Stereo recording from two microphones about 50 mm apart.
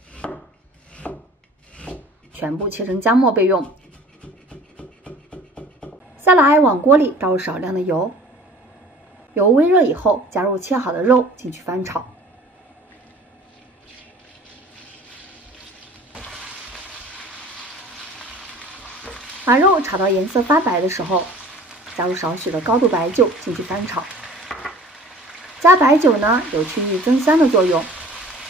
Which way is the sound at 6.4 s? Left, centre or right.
Right.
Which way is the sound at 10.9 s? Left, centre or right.
Right.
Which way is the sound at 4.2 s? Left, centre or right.
Left.